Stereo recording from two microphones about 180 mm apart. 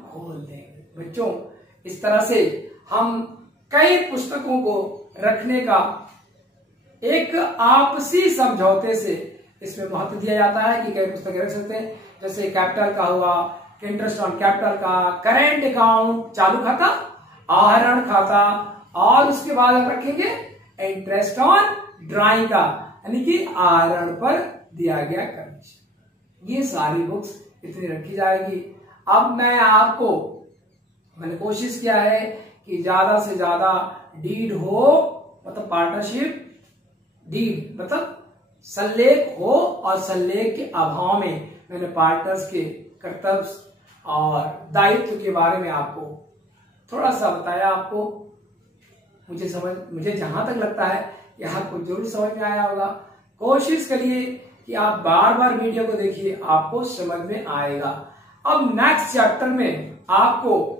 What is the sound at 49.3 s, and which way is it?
A man's voice, 15° right (ahead or behind).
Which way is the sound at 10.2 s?
20° right (ahead or behind).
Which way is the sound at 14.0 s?
15° right (ahead or behind).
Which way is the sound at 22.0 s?
15° right (ahead or behind).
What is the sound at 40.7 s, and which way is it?
A man's voice, 10° right (ahead or behind).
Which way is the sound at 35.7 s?
10° right (ahead or behind).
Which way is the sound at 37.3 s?
15° right (ahead or behind).